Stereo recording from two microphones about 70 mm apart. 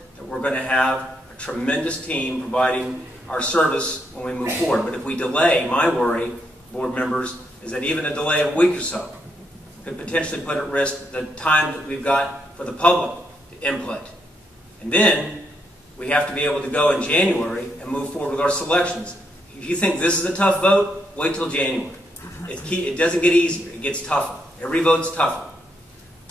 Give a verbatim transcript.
that we're going to have a tremendous team providing our service when we move forward. But if we delay, my worry, board members, is that even a delay of a week or so could potentially put at risk the time that we've got for the public to input. And then we have to be able to go in January and move forward with our selections. If you think this is a tough vote, wait till January. It, it doesn't get easier, it gets tougher. Every vote's tougher.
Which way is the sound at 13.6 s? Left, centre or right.
Centre.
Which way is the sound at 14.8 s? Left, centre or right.
Centre.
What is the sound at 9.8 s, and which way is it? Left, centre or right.
A man's voice, centre.